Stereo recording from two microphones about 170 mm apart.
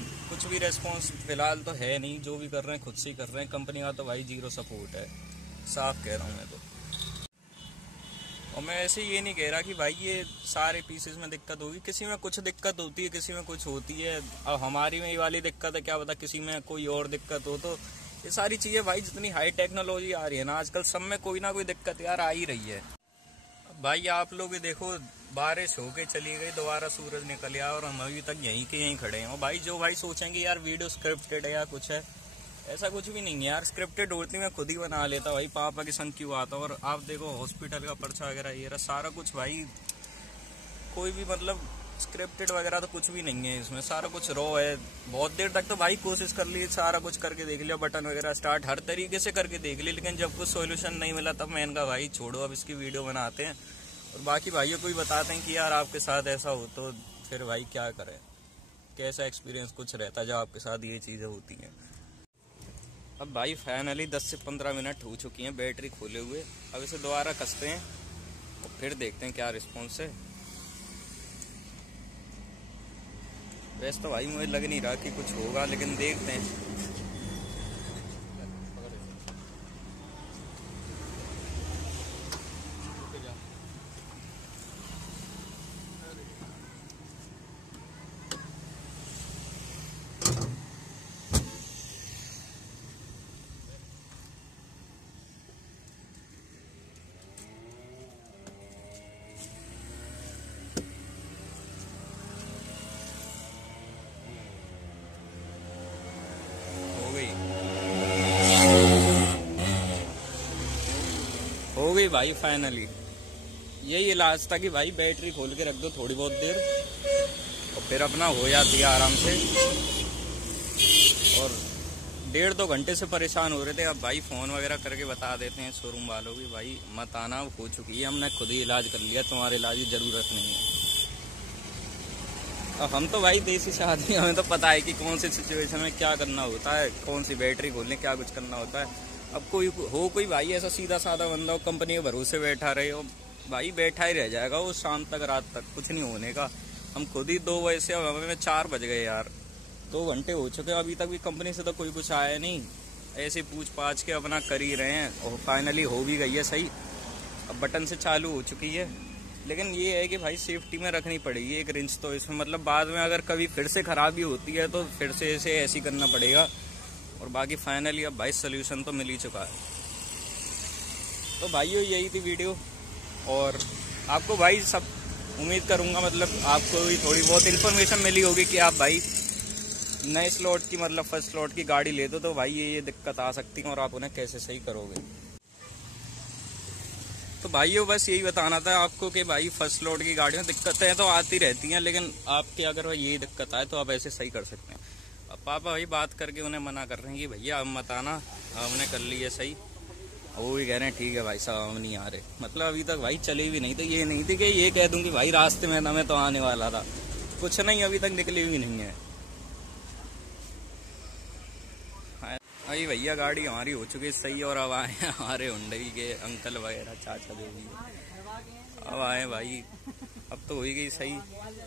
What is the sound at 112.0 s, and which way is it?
Speech, 30° right (ahead or behind).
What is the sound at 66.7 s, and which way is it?
Speech, centre (ahead or behind).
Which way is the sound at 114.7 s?
40° right (ahead or behind).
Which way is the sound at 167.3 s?
Centre (ahead or behind).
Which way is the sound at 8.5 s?
Centre (ahead or behind).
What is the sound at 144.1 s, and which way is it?
Speech, 10° right (ahead or behind).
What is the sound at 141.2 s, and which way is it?
A man's voice, 30° left (ahead or behind).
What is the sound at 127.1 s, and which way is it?
Speech, centre (ahead or behind).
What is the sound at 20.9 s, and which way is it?
Speech, centre (ahead or behind).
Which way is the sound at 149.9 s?
30° right (ahead or behind).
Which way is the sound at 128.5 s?
35° right (ahead or behind).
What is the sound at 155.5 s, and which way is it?
Speech, 15° right (ahead or behind).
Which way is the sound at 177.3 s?
5° right (ahead or behind).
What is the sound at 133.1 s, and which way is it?
Speech, 25° right (ahead or behind).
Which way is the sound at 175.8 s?
30° right (ahead or behind).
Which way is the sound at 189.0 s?
30° right (ahead or behind).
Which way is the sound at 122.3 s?
25° right (ahead or behind).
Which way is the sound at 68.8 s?
5° left (ahead or behind).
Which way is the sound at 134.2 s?
10° right (ahead or behind).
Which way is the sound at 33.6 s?
10° right (ahead or behind).